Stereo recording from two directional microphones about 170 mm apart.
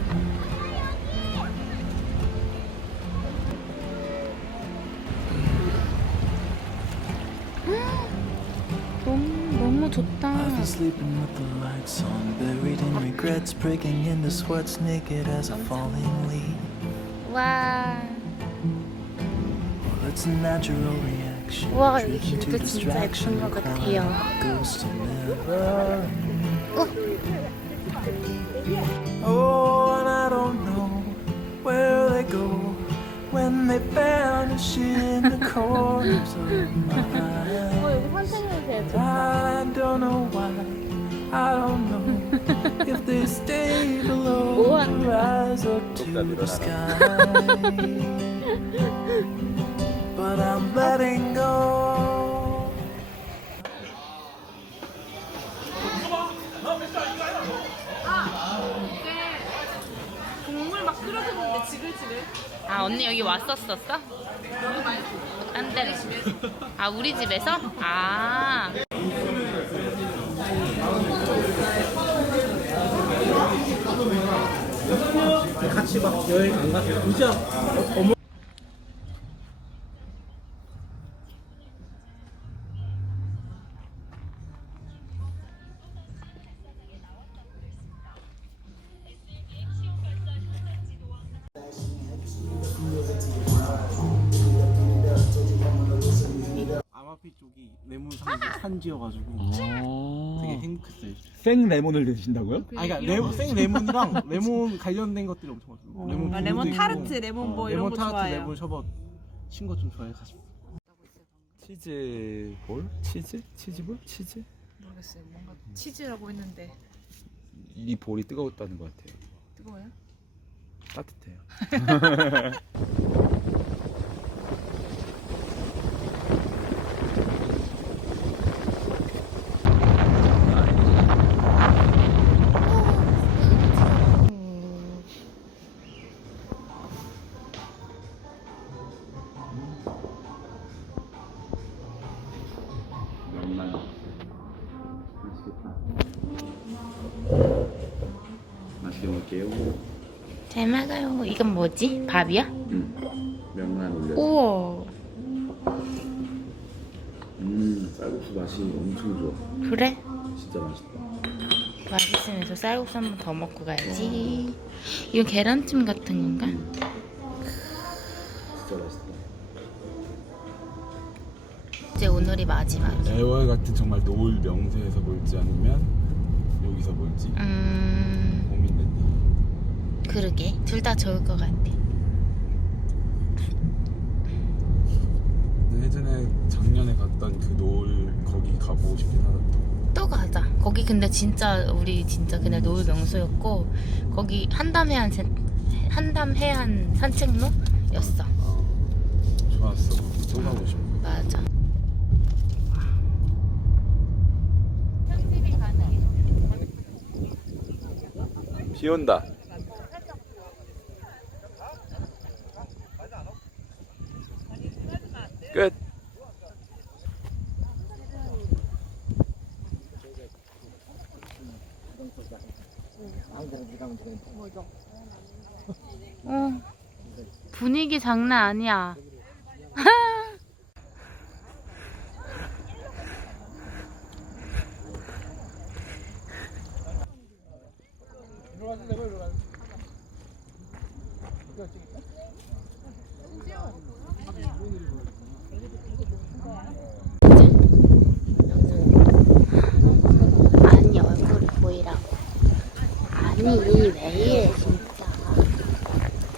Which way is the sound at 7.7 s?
20° left (ahead or behind).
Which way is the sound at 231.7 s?
15° left (ahead or behind).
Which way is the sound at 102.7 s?
5° left (ahead or behind).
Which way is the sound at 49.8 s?
Centre (ahead or behind).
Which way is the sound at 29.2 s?
Centre (ahead or behind).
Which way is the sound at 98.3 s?
Centre (ahead or behind).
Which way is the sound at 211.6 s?
55° left (ahead or behind).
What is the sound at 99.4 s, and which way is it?
Speech, 40° left (ahead or behind).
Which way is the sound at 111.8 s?
15° left (ahead or behind).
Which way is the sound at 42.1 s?
20° right (ahead or behind).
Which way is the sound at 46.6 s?
Centre (ahead or behind).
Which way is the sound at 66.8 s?
Centre (ahead or behind).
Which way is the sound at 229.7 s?
5° left (ahead or behind).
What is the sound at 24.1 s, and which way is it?
Speech, 60° right (ahead or behind).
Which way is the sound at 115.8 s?
10° right (ahead or behind).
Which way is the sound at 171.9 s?
5° right (ahead or behind).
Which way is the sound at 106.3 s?
5° left (ahead or behind).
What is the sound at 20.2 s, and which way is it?
Speech, centre (ahead or behind).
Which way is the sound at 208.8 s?
Centre (ahead or behind).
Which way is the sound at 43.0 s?
Centre (ahead or behind).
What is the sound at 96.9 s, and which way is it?
Speech, 20° right (ahead or behind).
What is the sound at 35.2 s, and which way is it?
Music, 15° right (ahead or behind).